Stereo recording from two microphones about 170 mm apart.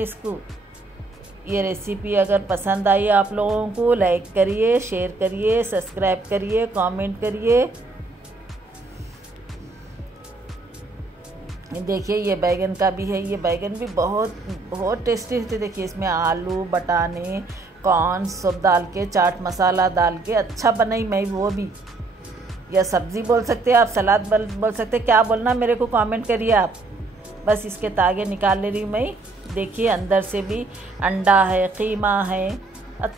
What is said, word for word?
इसको ये रेसिपी अगर पसंद आई आप लोगों को, लाइक करिए, शेयर करिए, सब्सक्राइब करिए, कमेंट करिए। देखिए ये बैगन का भी है, ये बैगन भी बहुत बहुत टेस्टी होते। देखिए इसमें आलू, बटाने, कॉर्न सब डाल के, चाट मसाला डाल के अच्छा बनाई मैं वो भी, या सब्ज़ी बोल सकते हैं आप, सलाद बोल बोल सकते हैं, क्या बोलना मेरे को कमेंट करिए आप। बस इसके तागे निकाल ले रही हूँ मैं। देखिए अंदर से भी अंडा है, कीमा है,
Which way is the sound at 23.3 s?
20° right (ahead or behind).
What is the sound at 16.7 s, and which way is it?
A woman's voice, 15° right (ahead or behind).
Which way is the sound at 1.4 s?
15° right (ahead or behind).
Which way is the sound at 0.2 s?
5° right (ahead or behind).